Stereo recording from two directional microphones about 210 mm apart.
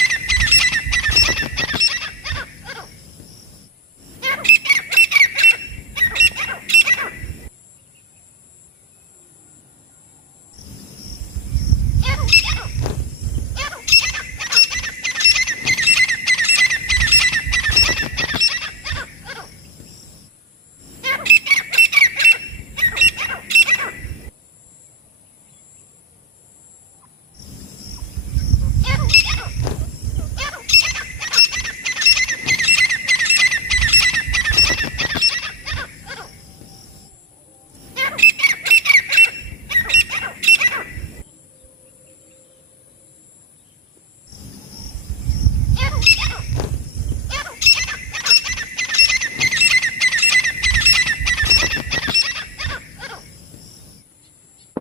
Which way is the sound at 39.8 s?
20° right (ahead or behind).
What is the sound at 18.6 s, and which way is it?
Dog, 5° right (ahead or behind).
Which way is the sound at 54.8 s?
15° right (ahead or behind).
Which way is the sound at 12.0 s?
Centre (ahead or behind).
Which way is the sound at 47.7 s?
Centre (ahead or behind).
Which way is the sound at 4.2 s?
25° right (ahead or behind).